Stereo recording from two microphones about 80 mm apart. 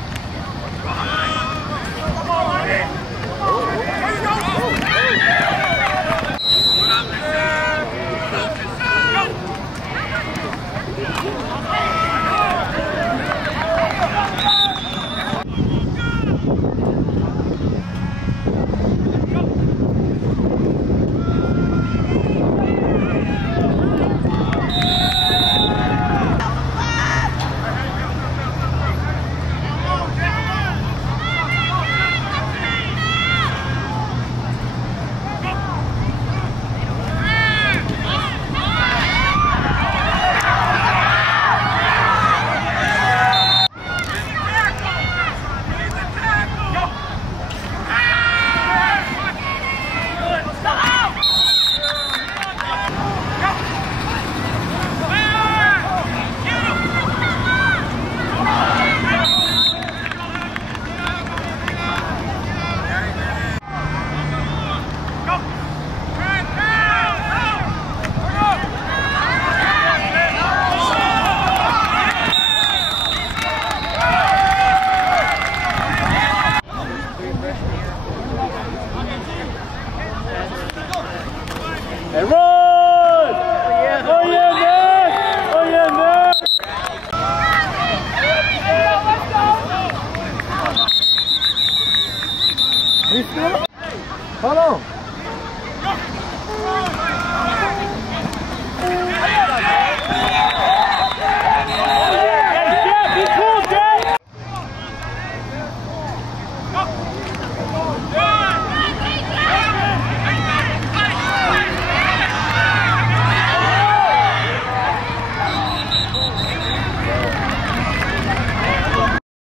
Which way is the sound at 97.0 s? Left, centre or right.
Centre.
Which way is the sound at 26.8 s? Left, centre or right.
Centre.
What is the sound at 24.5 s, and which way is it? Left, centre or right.
Run, centre.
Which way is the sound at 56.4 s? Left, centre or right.
Centre.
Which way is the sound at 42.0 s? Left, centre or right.
Centre.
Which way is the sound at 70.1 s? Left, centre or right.
Centre.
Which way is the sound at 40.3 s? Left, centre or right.
Centre.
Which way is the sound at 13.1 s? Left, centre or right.
Centre.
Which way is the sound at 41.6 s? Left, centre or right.
Centre.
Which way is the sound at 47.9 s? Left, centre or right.
Centre.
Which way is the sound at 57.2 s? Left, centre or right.
Centre.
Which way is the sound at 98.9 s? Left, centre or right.
Centre.